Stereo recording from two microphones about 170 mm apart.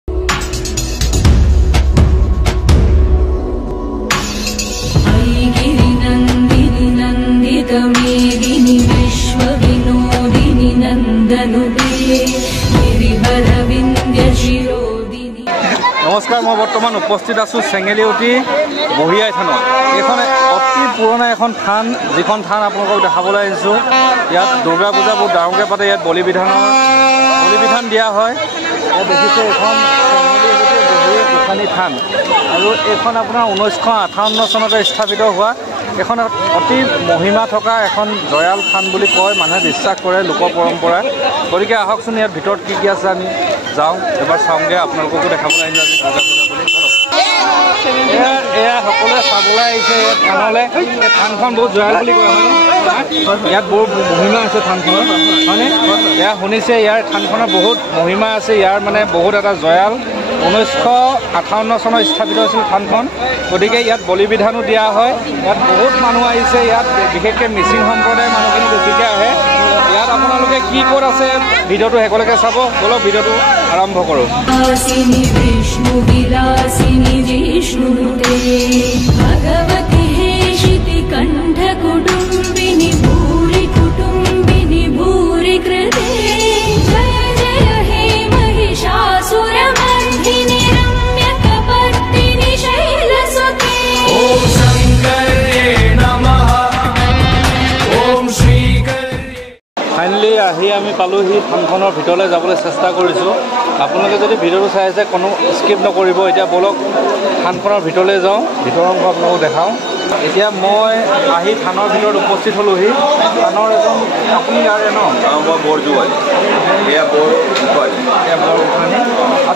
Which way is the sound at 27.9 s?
10° left (ahead or behind).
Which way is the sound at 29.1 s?
60° left (ahead or behind).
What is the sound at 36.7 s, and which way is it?
Speech, 10° left (ahead or behind).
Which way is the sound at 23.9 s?
30° left (ahead or behind).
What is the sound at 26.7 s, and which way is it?
Brass instrument, 60° left (ahead or behind).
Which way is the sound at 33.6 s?
10° left (ahead or behind).